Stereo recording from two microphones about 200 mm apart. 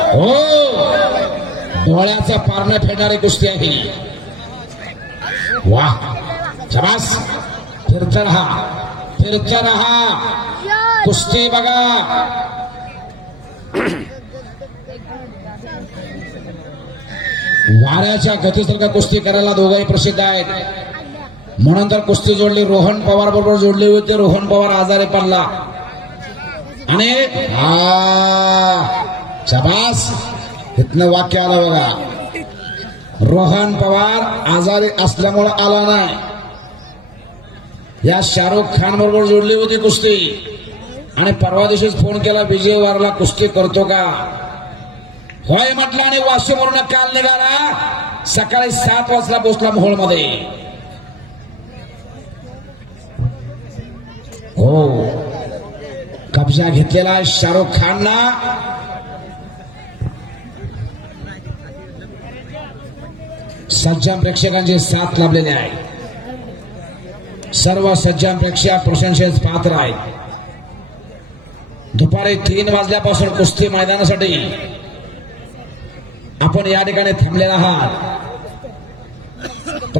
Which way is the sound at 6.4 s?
20° right (ahead or behind).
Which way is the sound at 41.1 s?
25° right (ahead or behind).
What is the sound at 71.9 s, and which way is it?
A man's voice, 30° right (ahead or behind).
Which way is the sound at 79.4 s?
60° right (ahead or behind).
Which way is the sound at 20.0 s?
20° right (ahead or behind).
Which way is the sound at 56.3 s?
25° right (ahead or behind).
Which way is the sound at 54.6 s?
25° right (ahead or behind).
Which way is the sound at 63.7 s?
30° right (ahead or behind).